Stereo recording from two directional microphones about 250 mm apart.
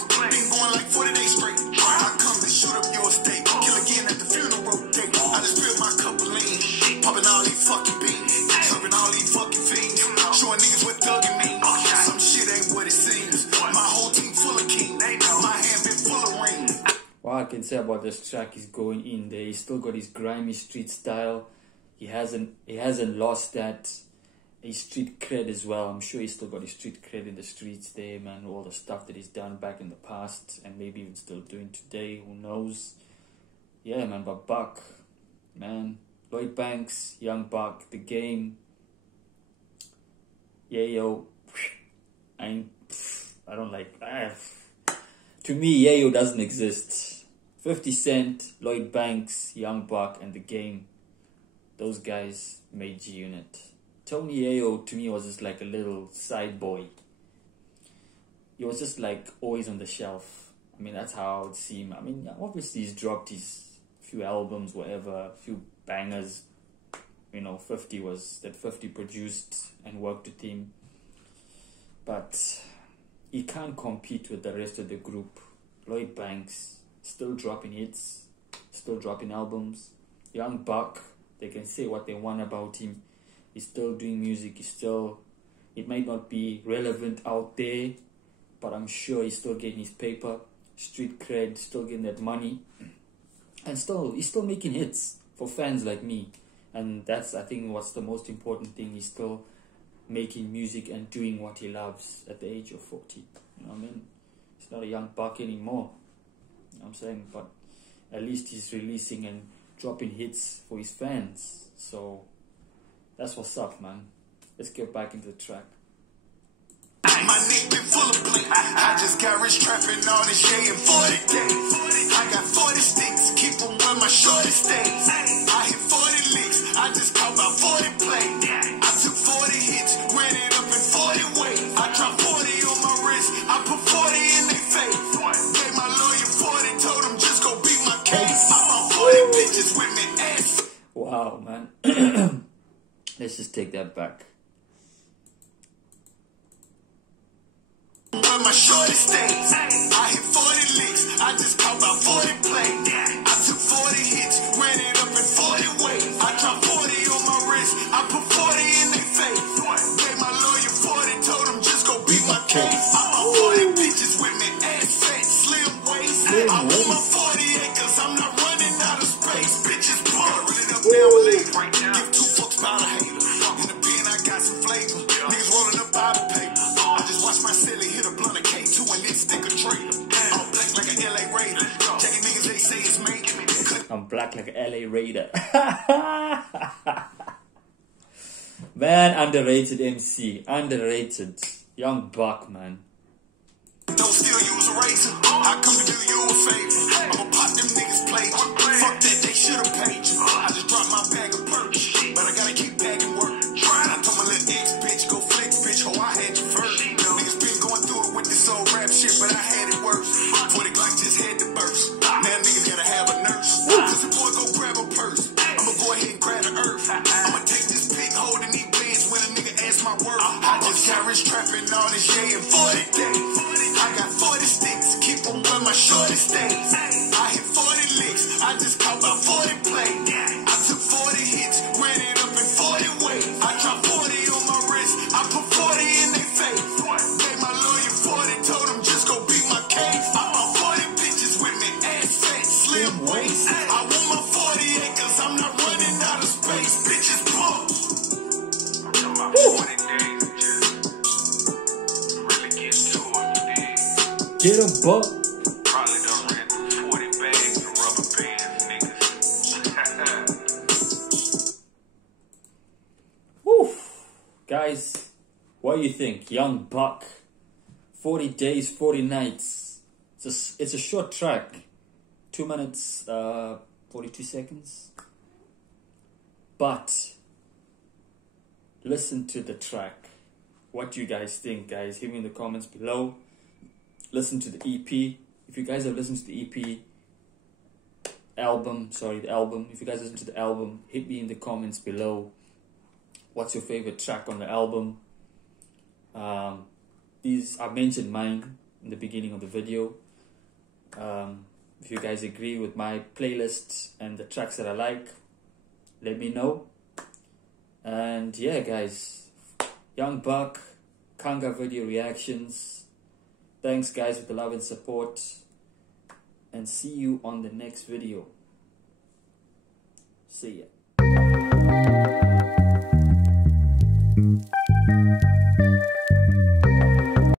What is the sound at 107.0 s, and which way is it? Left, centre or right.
Speech, centre.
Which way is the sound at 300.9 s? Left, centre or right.
Centre.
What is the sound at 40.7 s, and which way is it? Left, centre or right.
Speech, centre.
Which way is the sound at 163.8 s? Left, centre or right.
Right.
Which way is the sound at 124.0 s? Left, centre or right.
Right.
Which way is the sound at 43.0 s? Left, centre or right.
Centre.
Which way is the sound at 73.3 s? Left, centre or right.
Centre.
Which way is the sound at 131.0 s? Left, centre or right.
Right.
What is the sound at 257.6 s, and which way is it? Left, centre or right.
Music, right.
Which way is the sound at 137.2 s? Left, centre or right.
Right.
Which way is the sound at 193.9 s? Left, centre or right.
Right.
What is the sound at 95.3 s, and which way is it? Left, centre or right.
Speech, centre.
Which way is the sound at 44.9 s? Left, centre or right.
Centre.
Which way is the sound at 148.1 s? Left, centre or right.
Right.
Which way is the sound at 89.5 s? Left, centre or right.
Centre.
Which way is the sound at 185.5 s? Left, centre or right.
Centre.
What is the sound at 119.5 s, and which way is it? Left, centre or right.
Music, right.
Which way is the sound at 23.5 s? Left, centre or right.
Centre.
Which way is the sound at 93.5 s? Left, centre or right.
Centre.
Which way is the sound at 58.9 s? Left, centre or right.
Centre.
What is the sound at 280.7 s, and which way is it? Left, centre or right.
Speech, centre.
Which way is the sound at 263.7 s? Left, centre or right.
Centre.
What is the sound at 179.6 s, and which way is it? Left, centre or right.
Music, right.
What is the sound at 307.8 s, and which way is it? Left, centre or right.
Speech, centre.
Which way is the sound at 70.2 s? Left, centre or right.
Centre.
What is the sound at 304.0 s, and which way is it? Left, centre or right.
Speech, centre.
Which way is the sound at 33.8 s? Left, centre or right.
Centre.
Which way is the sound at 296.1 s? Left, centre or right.
Centre.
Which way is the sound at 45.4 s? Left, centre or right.
Centre.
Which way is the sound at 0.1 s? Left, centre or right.
Right.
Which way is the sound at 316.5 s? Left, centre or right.
Centre.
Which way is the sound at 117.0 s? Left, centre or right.
Right.